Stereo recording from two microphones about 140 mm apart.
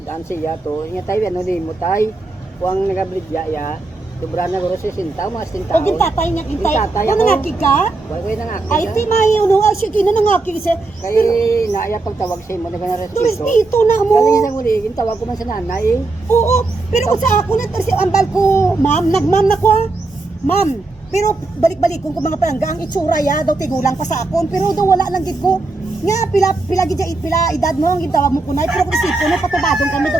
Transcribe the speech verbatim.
Dan siya to, nga tayo ano din mo tay, kuang nagabridya ya, sobra na guro si sintaw, mas sintaw. O gintatay niya, gintay. O nangaki ka? Wala ko yung nangaki ka. Ay, ti mahi, ano, ay, sige na nangaki kasi. Kaya naaya pagtawag siya mo, naga na respeto. Respeto na mo. Galing isang uli, gintawag ko man sa nanay. Oo, pero kung sa ako na, tarsi, ambal ko, ma'am, nagmam na ko ha. Ma'am, pero balik-balik kung mga palangga, ang itsura ya, daw tigulang pa sa akon, pero daw wala lang gid ko. Nga, pila, pila, pila, pila edad mo, ang gintawag mo kunay, pero kung isip ko, no, patubadong kami, daw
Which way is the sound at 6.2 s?
60° left (ahead or behind).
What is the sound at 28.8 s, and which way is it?
Chicken, 5° right (ahead or behind).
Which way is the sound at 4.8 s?
20° left (ahead or behind).